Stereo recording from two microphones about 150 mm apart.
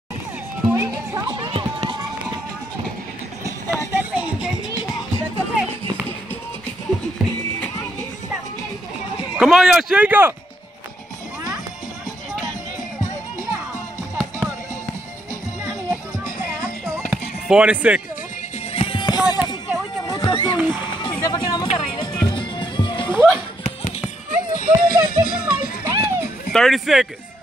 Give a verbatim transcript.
Come on, Yoshiko! Forty seconds. No, es así que, uy, que mucho zoom. ¿Y por qué no vamos a reír de ti? What? Are you putting that thing in my face? Thirty seconds.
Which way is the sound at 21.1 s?
25° left (ahead or behind).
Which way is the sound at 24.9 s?
65° left (ahead or behind).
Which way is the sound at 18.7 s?
35° left (ahead or behind).